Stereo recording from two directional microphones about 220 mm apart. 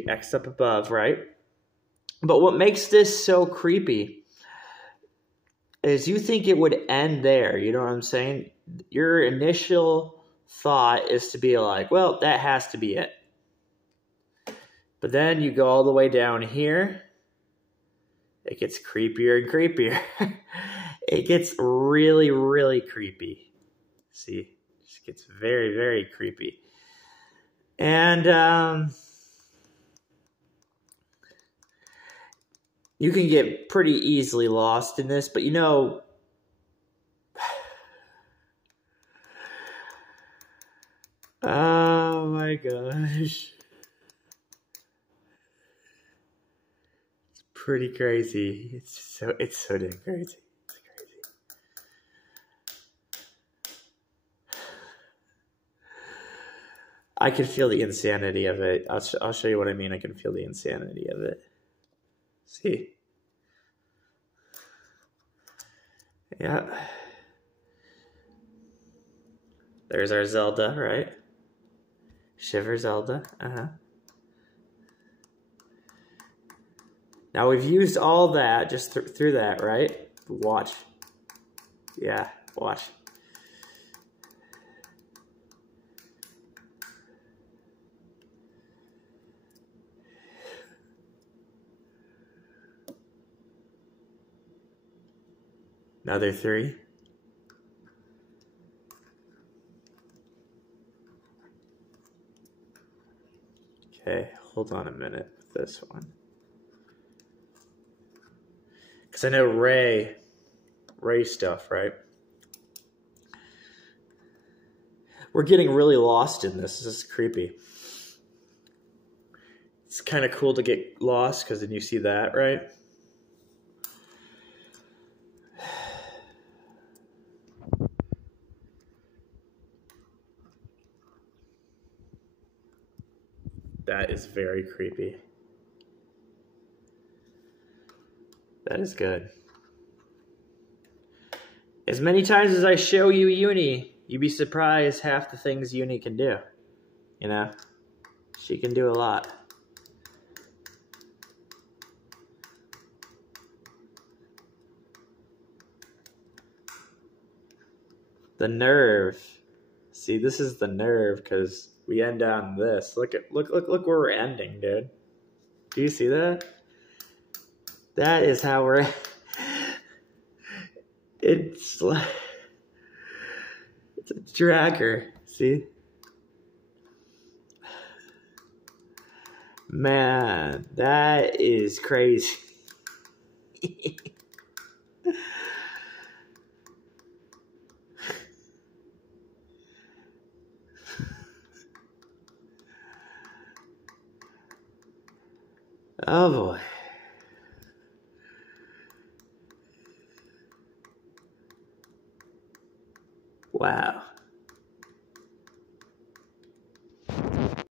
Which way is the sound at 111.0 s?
10° left (ahead or behind).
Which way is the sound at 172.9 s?
10° left (ahead or behind).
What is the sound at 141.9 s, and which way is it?
Speech, 5° left (ahead or behind).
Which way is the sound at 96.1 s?
10° left (ahead or behind).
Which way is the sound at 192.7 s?
15° left (ahead or behind).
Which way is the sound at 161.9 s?
10° left (ahead or behind).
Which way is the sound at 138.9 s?
10° left (ahead or behind).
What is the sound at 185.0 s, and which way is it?
Gasp, 15° left (ahead or behind).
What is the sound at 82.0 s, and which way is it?
Speech, 10° left (ahead or behind).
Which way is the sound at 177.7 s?
15° left (ahead or behind).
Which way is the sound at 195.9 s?
15° left (ahead or behind).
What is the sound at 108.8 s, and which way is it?
Speech, 10° left (ahead or behind).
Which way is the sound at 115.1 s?
15° left (ahead or behind).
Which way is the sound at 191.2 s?
15° left (ahead or behind).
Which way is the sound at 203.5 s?
15° left (ahead or behind).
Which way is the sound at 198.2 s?
15° left (ahead or behind).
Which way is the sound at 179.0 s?
15° left (ahead or behind).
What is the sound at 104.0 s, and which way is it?
Speech, 15° left (ahead or behind).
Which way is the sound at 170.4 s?
10° left (ahead or behind).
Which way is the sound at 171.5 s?
10° left (ahead or behind).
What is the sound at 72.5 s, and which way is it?
Speech, 10° left (ahead or behind).